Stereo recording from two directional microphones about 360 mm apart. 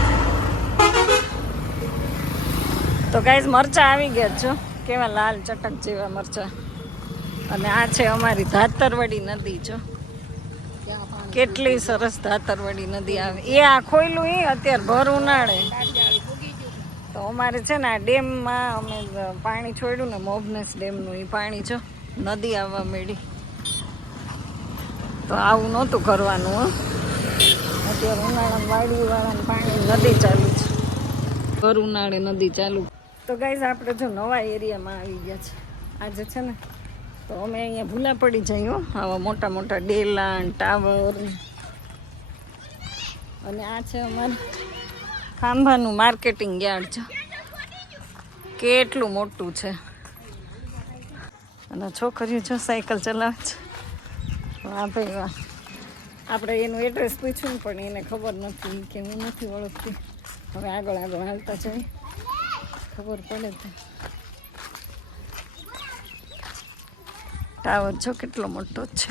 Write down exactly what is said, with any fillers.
તો ગાઈઝ મરચાં આવી ગયા છો, કેવા લાલ ચટક જેવા મરચાં. અને આ છે અમારી ધાતરવડી નદી છો, કેટલી સરસ ધાતરવડી નદી આવે. એ આ ખોયલું એ અત્યારે ભર ઉનાળે તો અમારે છે ને આ ડેમમાં અમે પાણી છોડ્યું ને મોભનેસ ડેમનું એ પાણી છો નદી આવવા માંડી. તો આવું નહોતું કરવાનું હો. અત્યારે ઉનાળામાં વાડી વાળાને પાણી નદી ચાલુ છે, ભર ઉનાળે નદી ચાલુ. તો ગાઈઝ આપણે જો નવા એરિયામાં આવી ગયા છે આજે છે ને, તો અમે અહીંયા ભૂલા પડી જઈએ આવા મોટા મોટા ડેલા ટાવર. અને આ છે અમારે ખાંભાનું માર્કેટિંગ યાર્ડ છે, કેટલું મોટું છે. અને છોકરીઓ જો સાયકલ ચલાવે છે. વાહ ભાઈ વાહ. આપણે એનું એડ્રેસ પૂછ્યું પણ એને ખબર નથી કે હું નથી ઓળખતી. હવે આગળ આગળ હાલતા જઈએ, ખબર પડે તો. ટાવર જો કેટલો મોટો છે.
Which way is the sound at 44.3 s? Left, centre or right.
Centre.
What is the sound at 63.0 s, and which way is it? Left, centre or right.
Speech, centre.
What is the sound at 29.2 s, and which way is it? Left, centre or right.
Speech, centre.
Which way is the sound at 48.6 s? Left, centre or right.
Centre.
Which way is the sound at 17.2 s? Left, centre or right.
Centre.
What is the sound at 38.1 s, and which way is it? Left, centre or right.
Speech, left.